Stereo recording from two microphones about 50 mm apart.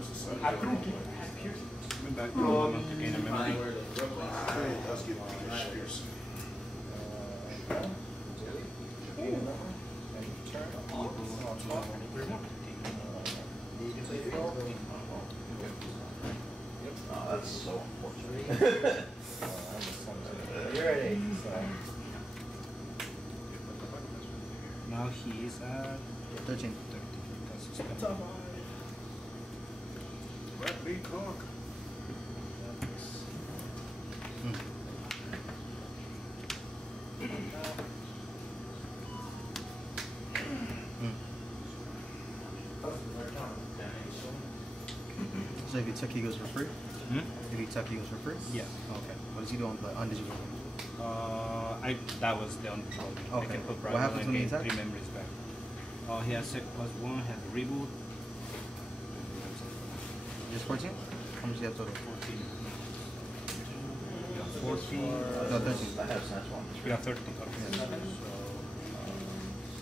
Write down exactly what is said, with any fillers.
Oh, that's so unfortunate. You're at eight. So. Now he is at thirteen. That's a let me talk. Hmm. So if you tuck, he goes for free? Hmm? If you tuck, he goes for free? Yeah. Okay. What does he do on the undigital? Uh, I that was the undigital. Okay. I can put what happens when he attacks? Three memories back. Uh, he has six plus one, has a reboot. Just fourteen? How much do you have total? fourteen. You have fourteen. No, thirteen. I have snatch one. We have thirteen. Okay. So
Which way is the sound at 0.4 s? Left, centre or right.
Centre.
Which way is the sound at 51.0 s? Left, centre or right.
Centre.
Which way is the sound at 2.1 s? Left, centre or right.
Centre.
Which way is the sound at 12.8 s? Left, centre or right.
Centre.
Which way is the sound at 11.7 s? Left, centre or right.
Centre.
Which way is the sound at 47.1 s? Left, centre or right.
Left.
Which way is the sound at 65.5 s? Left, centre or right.
Centre.